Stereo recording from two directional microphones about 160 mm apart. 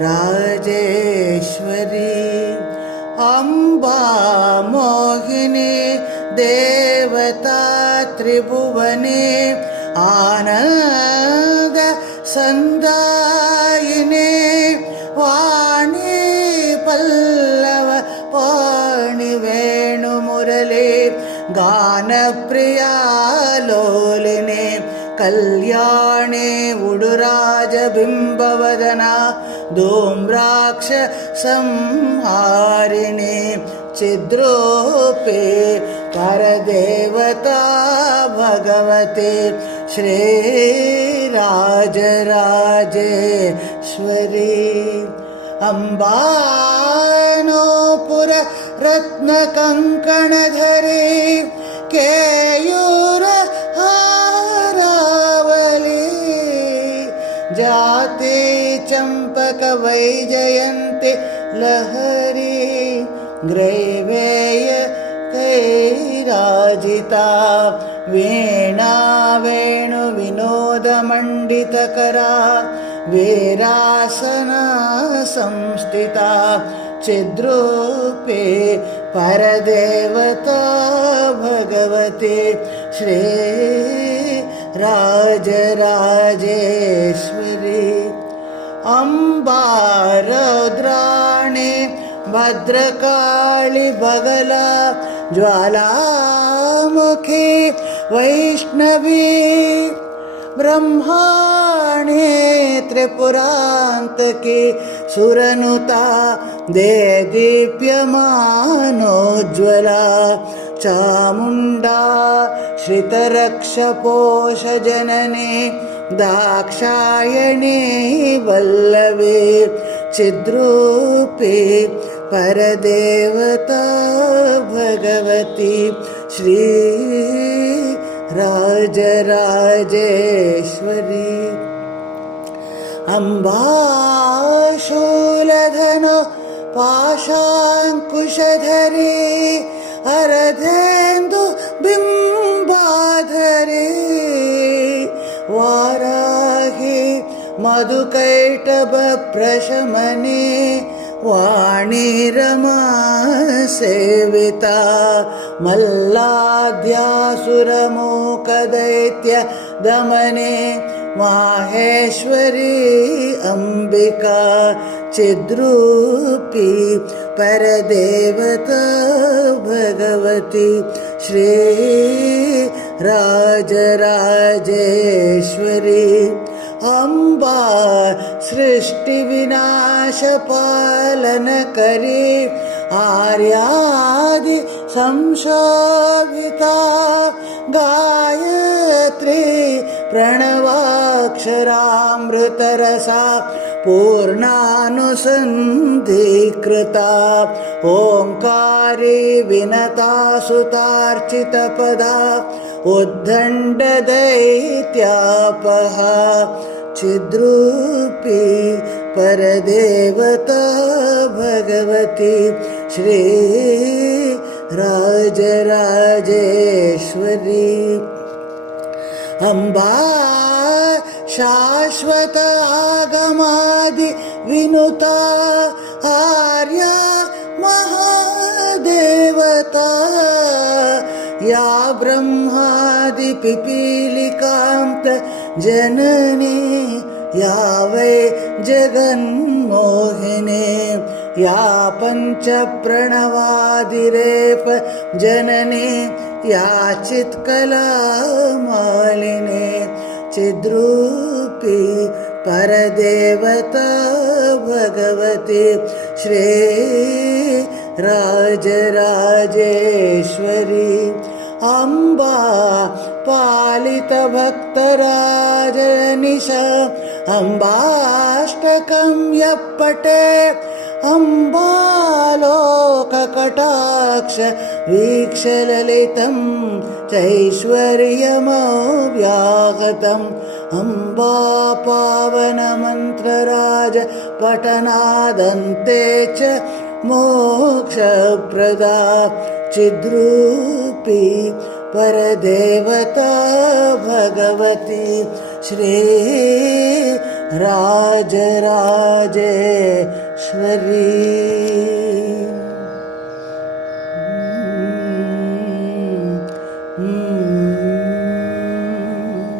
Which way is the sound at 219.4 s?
65° right (ahead or behind).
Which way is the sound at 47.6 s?
50° right (ahead or behind).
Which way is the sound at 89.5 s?
50° right (ahead or behind).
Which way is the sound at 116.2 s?
55° right (ahead or behind).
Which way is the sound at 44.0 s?
55° right (ahead or behind).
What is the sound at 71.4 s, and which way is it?
Music, 50° right (ahead or behind).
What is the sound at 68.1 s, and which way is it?
Music, 55° right (ahead or behind).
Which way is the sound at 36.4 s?
60° right (ahead or behind).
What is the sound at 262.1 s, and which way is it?
Music, 55° right (ahead or behind).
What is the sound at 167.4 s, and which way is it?
Music, 70° right (ahead or behind).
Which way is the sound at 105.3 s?
55° right (ahead or behind).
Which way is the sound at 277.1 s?
55° right (ahead or behind).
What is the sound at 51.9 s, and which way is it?
Music, 55° right (ahead or behind).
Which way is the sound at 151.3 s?
65° right (ahead or behind).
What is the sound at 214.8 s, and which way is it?
Music, 60° right (ahead or behind).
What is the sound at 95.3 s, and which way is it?
Music, 50° right (ahead or behind).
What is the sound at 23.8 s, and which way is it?
Music, 65° right (ahead or behind).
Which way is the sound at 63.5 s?
50° right (ahead or behind).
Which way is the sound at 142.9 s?
55° right (ahead or behind).